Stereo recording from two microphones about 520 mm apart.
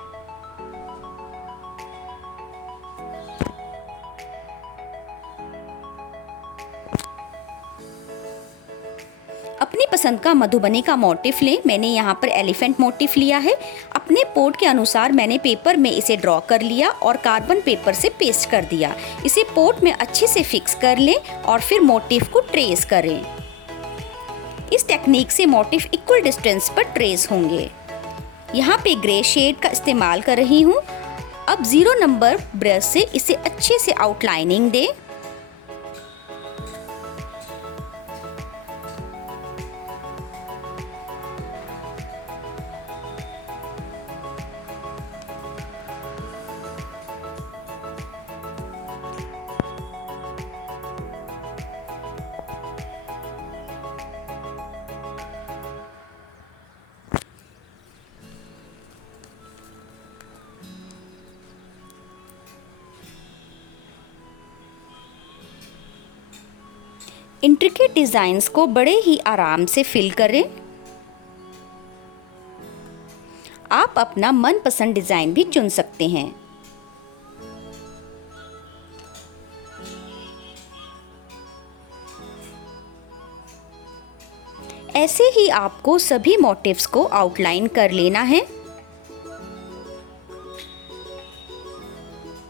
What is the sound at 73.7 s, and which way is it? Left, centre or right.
Speech, right.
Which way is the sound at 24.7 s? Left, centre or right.
Centre.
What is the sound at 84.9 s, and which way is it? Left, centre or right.
Speech, right.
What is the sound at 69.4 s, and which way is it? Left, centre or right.
Speech, centre.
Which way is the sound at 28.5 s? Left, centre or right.
Centre.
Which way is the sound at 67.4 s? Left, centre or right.
Centre.